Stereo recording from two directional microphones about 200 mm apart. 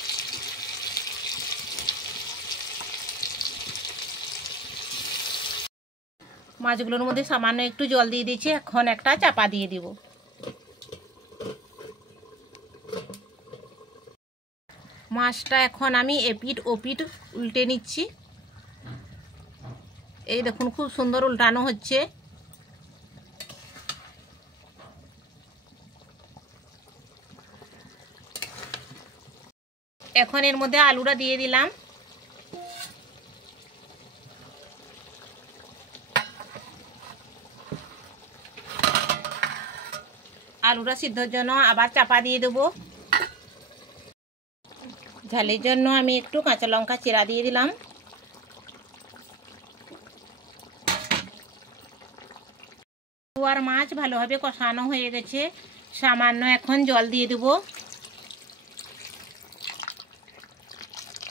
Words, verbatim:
মাছগুলোর মধ্যে সামান্য একটু জল দিয়ে দিচ্ছি, এখন একটা চাপা দিয়ে দিব। মাছটা এখন আমি এপিট ওপিট উল্টে নিচ্ছি। এই দেখুন খুব সুন্দর উল্টানো হচ্ছে। এখন এর মধ্যে আলুটা দিয়ে দিলাম। আলুটা সিদ্ধর জন্য আবার চাপা দিয়ে দেব। ঝালের জন্য আমি একটু কাঁচা লঙ্কা চিরা দিয়ে দিলাম। আলু আর মাছ ভালোভাবে কষানো হয়ে গেছে, সামান্য এখন জল দিয়ে দেব।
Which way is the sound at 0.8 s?
20° left (ahead or behind).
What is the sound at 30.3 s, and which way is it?
Speech, 5° right (ahead or behind).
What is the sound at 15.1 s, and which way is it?
Speech, centre (ahead or behind).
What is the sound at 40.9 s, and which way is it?
Speech, 10° right (ahead or behind).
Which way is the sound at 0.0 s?
20° left (ahead or behind).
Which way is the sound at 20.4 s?
5° left (ahead or behind).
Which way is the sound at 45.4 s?
30° left (ahead or behind).